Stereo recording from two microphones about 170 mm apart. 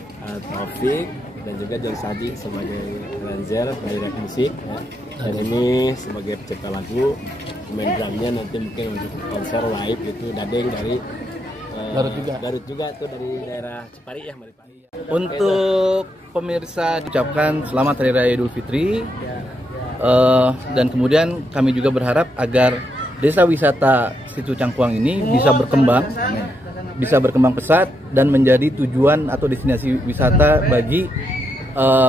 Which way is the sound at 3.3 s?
20° left (ahead or behind).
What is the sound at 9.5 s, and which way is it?
Speech, 25° left (ahead or behind).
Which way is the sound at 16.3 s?
5° right (ahead or behind).